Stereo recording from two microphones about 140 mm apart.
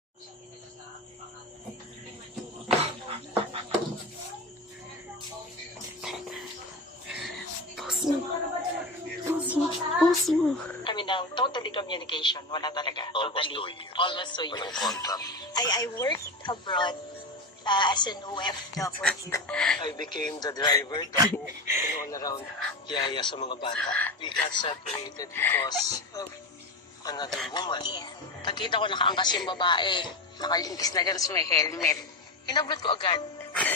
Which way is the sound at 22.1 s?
25° left (ahead or behind).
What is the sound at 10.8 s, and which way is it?
Speech, 35° left (ahead or behind).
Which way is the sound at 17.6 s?
35° left (ahead or behind).